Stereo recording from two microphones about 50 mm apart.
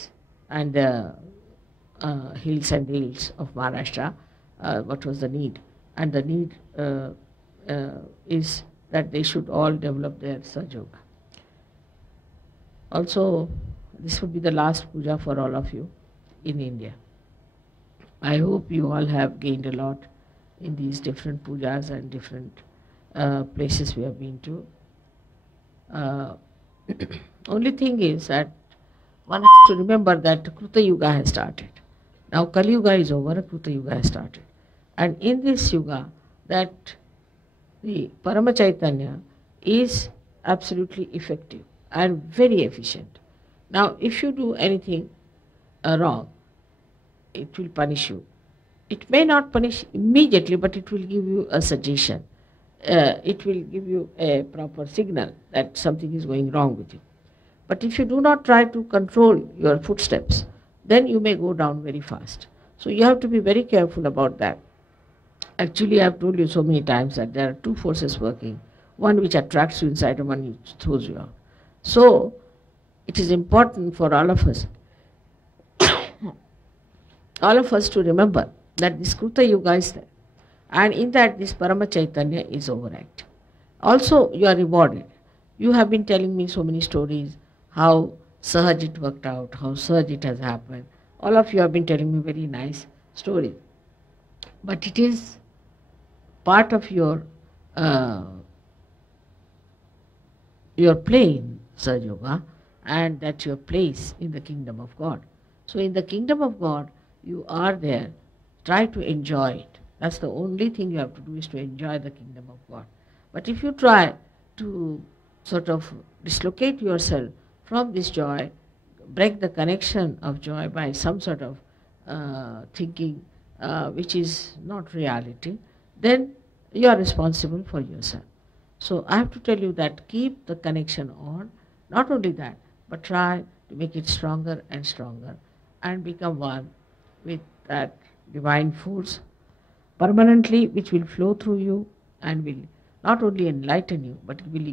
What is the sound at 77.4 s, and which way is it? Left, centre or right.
A man's voice, right.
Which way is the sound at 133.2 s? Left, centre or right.
Right.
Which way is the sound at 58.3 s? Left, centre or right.
Right.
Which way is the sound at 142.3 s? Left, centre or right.
Right.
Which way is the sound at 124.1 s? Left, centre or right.
Right.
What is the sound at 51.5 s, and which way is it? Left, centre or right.
Speech, right.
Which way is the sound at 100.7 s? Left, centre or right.
Right.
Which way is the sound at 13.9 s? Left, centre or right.
Right.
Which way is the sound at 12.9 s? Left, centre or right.
Right.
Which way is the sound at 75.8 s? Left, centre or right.
Right.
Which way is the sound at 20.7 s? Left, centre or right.
Right.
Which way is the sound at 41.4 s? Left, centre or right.
Right.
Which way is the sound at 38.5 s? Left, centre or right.
Right.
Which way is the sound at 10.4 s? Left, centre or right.
Right.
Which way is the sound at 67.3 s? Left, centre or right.
Right.